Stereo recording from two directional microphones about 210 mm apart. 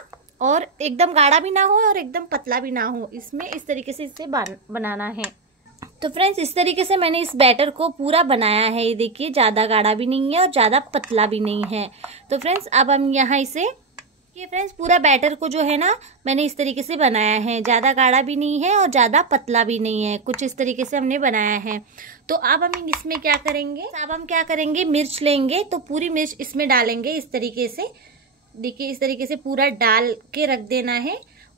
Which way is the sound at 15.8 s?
30° right (ahead or behind).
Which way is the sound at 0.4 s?
35° right (ahead or behind).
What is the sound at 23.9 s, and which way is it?
A woman's voice, 35° right (ahead or behind).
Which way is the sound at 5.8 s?
20° right (ahead or behind).